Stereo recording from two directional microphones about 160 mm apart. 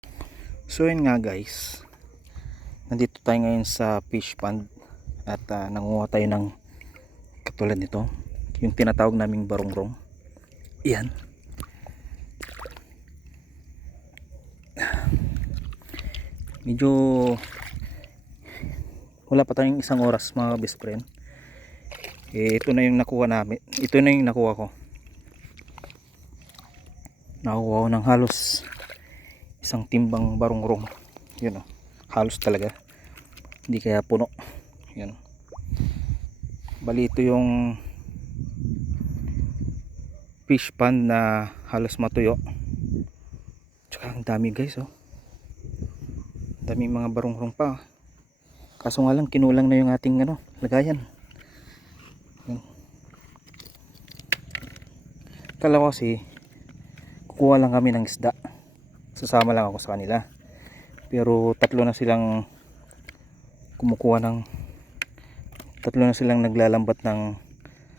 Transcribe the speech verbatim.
So yun nga guys, nandito tayo ngayon sa fish pond at uh, nanguha tayo ng katulad nito, yung tinatawag naming barongrong. Yan. Medyo wala pa tayong isang oras mga best friend. Eh, ito na yung nakuha namin. Ito na yung nakuha ko. Nakuha ko ng halos isang timbang barongrong. Yun o, halos talaga, hindi kaya puno. Yun, bali ito yung fish pond na halos matuyo. Tsaka ang dami guys, oh, dami mga barongrong pa. Kaso nga lang kinulang na yung ating ano, lagayan. Yun. Kala ko kasi kukuha lang kami ng isda, sasama lang ako sa kanila, pero tatlo na silang kumukuha ng tatlo na silang naglalambat ng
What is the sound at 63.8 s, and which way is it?
Speech, 20° left (ahead or behind).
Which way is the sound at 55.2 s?
5° left (ahead or behind).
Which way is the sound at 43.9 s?
10° right (ahead or behind).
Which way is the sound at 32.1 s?
Centre (ahead or behind).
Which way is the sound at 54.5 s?
15° left (ahead or behind).